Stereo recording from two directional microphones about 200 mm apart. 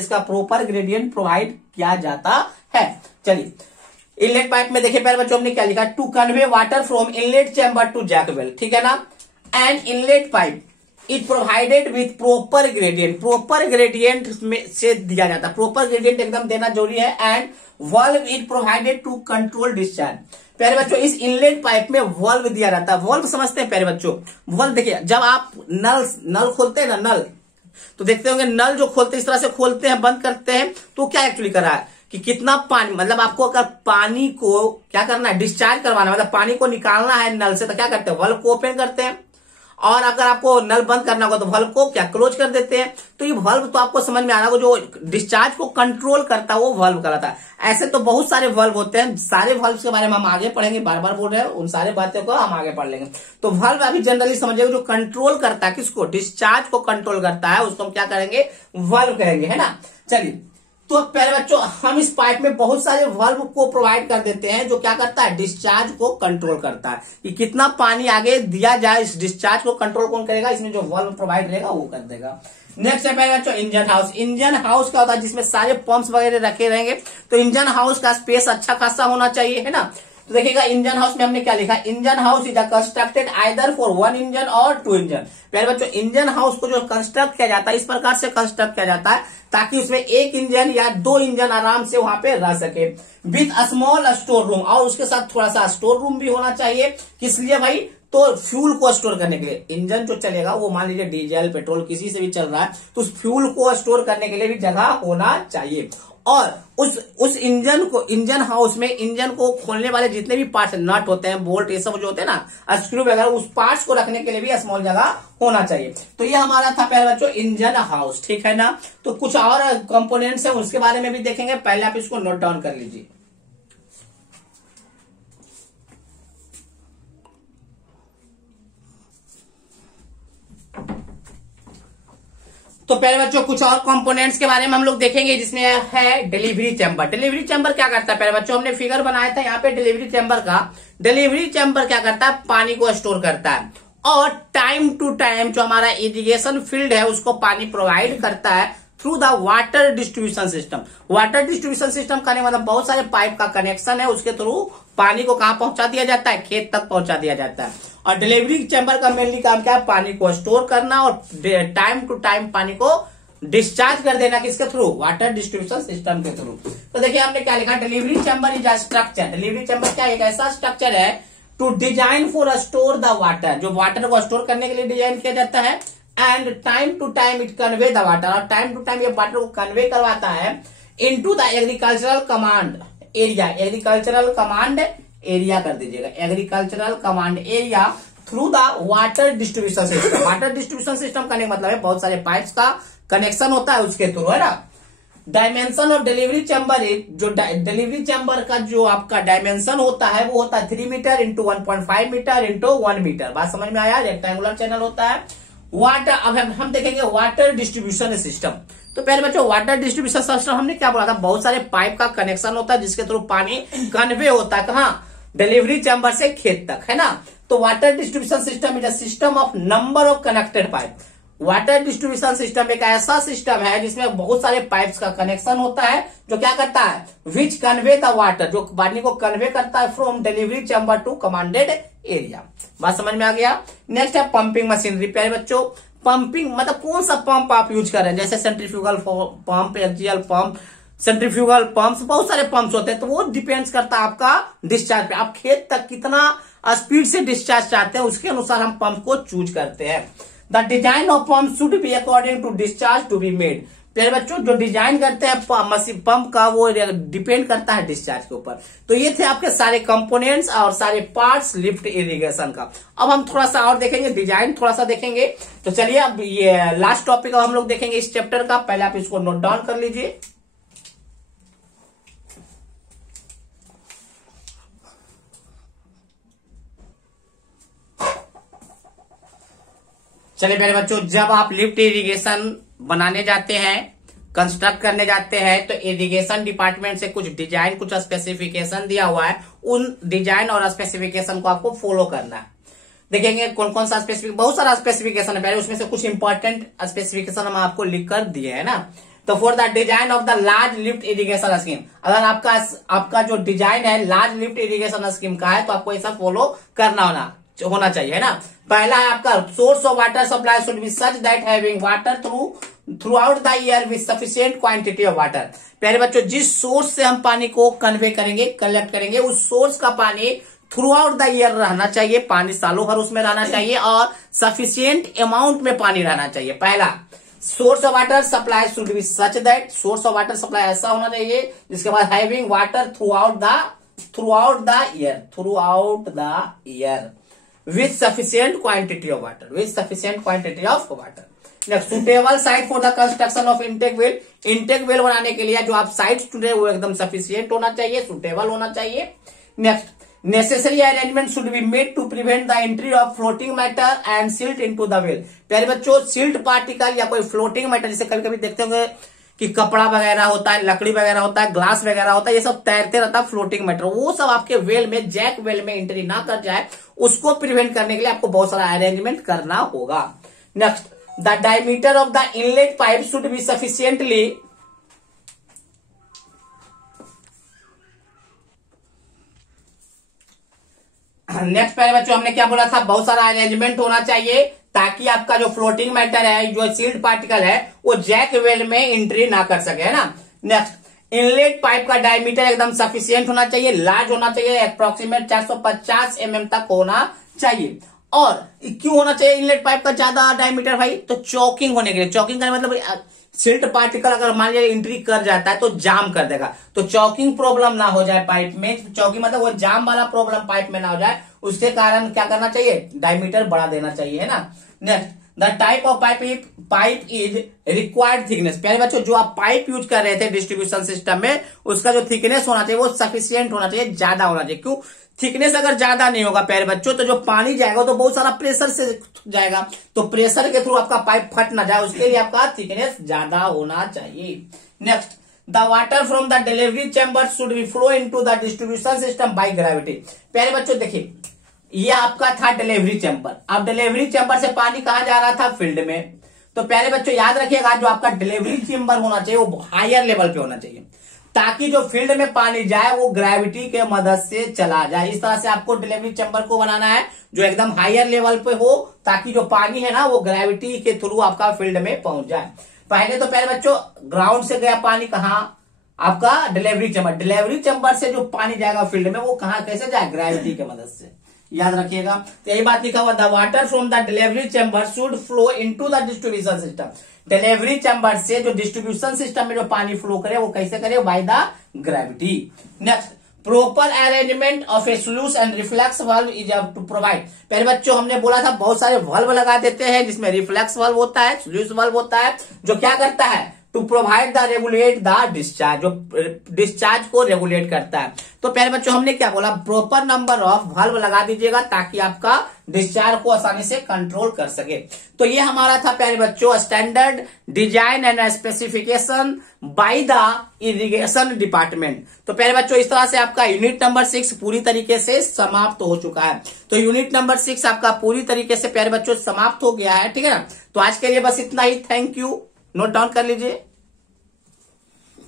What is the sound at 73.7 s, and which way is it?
A woman's voice, 35° right (ahead or behind).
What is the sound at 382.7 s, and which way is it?
A woman's voice, 20° left (ahead or behind).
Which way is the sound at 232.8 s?
5° left (ahead or behind).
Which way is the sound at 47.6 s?
10° right (ahead or behind).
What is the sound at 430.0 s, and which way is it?
Speech, 25° right (ahead or behind).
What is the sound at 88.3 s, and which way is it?
Speech, 10° right (ahead or behind).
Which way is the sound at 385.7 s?
15° left (ahead or behind).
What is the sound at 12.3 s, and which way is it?
Speech, 15° left (ahead or behind).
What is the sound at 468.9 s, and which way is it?
Speech, centre (ahead or behind).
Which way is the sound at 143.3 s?
Centre (ahead or behind).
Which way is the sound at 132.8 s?
25° right (ahead or behind).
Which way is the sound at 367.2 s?
15° left (ahead or behind).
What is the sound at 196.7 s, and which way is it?
Speech, 20° right (ahead or behind).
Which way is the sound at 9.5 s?
10° left (ahead or behind).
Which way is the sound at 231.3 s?
20° left (ahead or behind).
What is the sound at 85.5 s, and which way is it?
Speech, 20° left (ahead or behind).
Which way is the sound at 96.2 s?
20° right (ahead or behind).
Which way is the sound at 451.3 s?
15° right (ahead or behind).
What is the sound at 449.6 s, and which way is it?
Speech, 30° right (ahead or behind).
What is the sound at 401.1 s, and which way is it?
Speech, centre (ahead or behind).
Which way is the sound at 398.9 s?
20° left (ahead or behind).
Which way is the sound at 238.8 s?
15° right (ahead or behind).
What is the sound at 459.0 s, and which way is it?
Speech, 15° right (ahead or behind).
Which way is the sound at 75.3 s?
5° right (ahead or behind).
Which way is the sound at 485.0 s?
20° right (ahead or behind).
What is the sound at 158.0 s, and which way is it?
Speech, 25° right (ahead or behind).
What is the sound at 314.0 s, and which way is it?
Speech, 20° left (ahead or behind).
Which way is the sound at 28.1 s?
Centre (ahead or behind).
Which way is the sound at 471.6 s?
20° right (ahead or behind).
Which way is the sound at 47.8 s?
10° right (ahead or behind).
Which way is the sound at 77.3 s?
15° left (ahead or behind).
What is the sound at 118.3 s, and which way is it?
Speech, 35° right (ahead or behind).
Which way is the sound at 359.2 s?
5° right (ahead or behind).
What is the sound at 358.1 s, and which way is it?
A woman's voice, 15° left (ahead or behind).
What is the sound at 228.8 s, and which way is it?
A woman's voice, 20° left (ahead or behind).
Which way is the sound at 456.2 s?
25° right (ahead or behind).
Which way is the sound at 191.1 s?
10° right (ahead or behind).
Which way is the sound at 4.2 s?
15° left (ahead or behind).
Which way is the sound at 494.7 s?
5° left (ahead or behind).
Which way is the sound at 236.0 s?
20° left (ahead or behind).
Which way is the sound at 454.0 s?
Centre (ahead or behind).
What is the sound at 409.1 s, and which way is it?
Speech, 30° right (ahead or behind).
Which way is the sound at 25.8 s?
15° right (ahead or behind).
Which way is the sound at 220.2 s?
20° left (ahead or behind).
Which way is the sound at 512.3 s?
5° left (ahead or behind).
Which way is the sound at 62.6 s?
15° right (ahead or behind).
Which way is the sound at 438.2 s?
15° right (ahead or behind).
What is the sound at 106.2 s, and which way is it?
A woman's voice, 15° right (ahead or behind).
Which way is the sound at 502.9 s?
20° right (ahead or behind).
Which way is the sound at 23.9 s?
10° right (ahead or behind).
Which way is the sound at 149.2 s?
5° left (ahead or behind).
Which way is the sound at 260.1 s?
10° left (ahead or behind).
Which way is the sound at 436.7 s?
30° right (ahead or behind).